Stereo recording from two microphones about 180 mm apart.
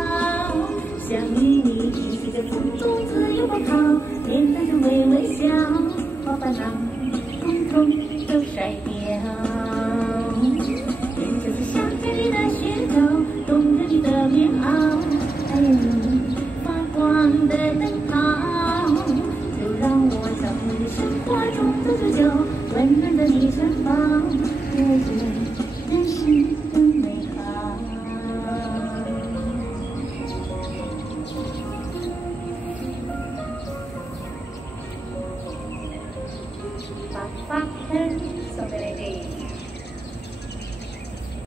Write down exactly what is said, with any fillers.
想与你继续的风中自由奔跑，脸蛋的微微笑，把烦恼统统都甩掉。眼就是夏天里的雪糕，冬天里的棉袄，还有你发光的灯泡。就让我在你的生活中做主角，温暖的你身旁，热烈人生的美好。发发声，送给你。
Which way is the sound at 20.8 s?
10° left (ahead or behind).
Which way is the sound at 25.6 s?
20° left (ahead or behind).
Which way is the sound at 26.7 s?
15° left (ahead or behind).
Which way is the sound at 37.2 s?
Centre (ahead or behind).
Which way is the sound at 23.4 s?
15° left (ahead or behind).